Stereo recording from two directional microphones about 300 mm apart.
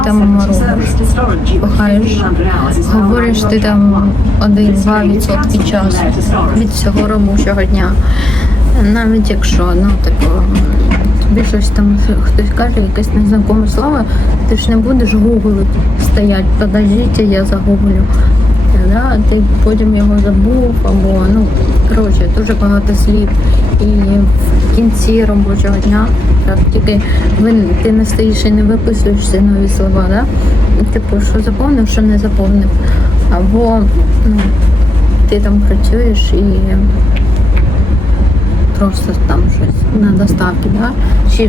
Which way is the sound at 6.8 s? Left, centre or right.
Centre.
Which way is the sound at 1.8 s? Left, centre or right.
Centre.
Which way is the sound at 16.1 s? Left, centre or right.
Centre.